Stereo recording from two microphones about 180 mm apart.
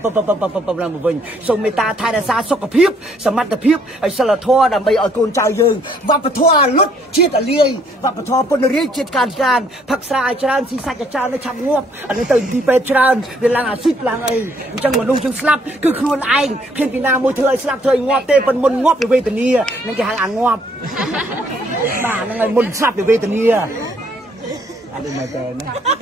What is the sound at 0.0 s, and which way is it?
A man's voice, 10° right (ahead or behind).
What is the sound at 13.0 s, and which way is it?
Speech, 10° right (ahead or behind).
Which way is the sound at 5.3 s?
15° left (ahead or behind).